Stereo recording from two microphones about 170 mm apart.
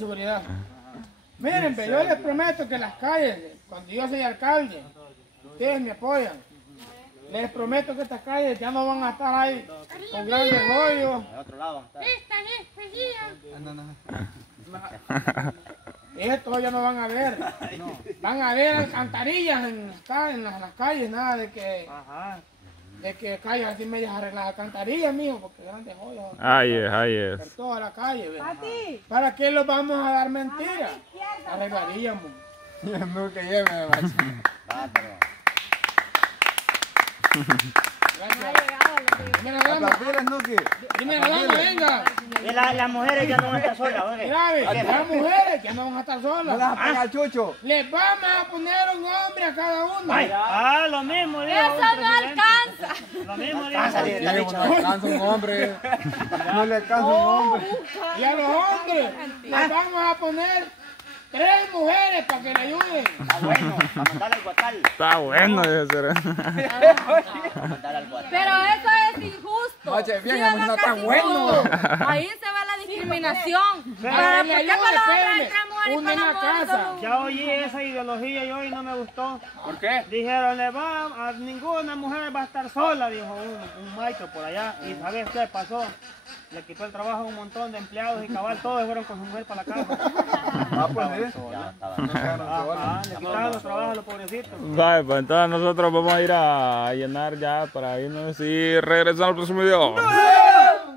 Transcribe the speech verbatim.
seguridad. Miren, pero yo les prometo que las calles, cuando yo soy alcalde, ustedes me apoyan. Les prometo que estas calles ya no van a estar ahí con grandes hoyos. Esto ya no van a ver. Van a ver alcantarillas en las, en las, en las calles, nada de que de que calles así medias arregladas. Alcantarillas, mijo, porque grandes hoyos. Ahí es, ahí es. Por toda la calle, ¿verdad? ¿Para qué los vamos a dar mentiras? Arreglaríamos. No, que lleve, macho. Primera dama, primera dama, venga. Y la, las mujeres ya no van a estar solas, ¿vale? Las mujeres ya no van a estar solas. No las apaga el chucho. Les vamos a poner un hombre a cada uno. Ay, ah, lo mismo, digo. Eso no alcanza. Lo mismo, digo. No le alcanza un hombre. No le alcanza un hombre. Y a los hombres les vamos a poner tres mujeres para que le ayuden. Está bueno, para mandarle al guacal. Está bueno, debe ser. Pero eso es injusto. Oye, bien, sí, no está bueno. Ahí se va la discriminación. Pero para que ayude, una en la casa. Ya oí esa ideología y hoy no me gustó. ¿Por qué? Dijeron, le va, a ninguna mujer va a estar sola, dijo un, un maestro por allá. ¿Y sabes qué pasó? Le quitó el trabajo a un montón de empleados y cabal, todos fueron con su mujer para la casa. Ah, pues sí. Ya, ah, le quitaron los trabajos a los pobrecitos. Vale, pues entonces nosotros vamos a ir a llenar ya para irnos y regresar al próximo video.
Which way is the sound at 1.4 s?
25° right (ahead or behind).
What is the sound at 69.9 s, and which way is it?
Speech, 15° left (ahead or behind).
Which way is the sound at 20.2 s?
25° right (ahead or behind).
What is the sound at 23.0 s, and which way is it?
Speech, 25° right (ahead or behind).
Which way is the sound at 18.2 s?
25° right (ahead or behind).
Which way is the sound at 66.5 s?
5° right (ahead or behind).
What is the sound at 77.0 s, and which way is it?
A man's voice, 5° left (ahead or behind).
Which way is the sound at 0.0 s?
25° right (ahead or behind).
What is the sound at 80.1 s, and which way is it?
A man's voice, 5° left (ahead or behind).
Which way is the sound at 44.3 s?
25° right (ahead or behind).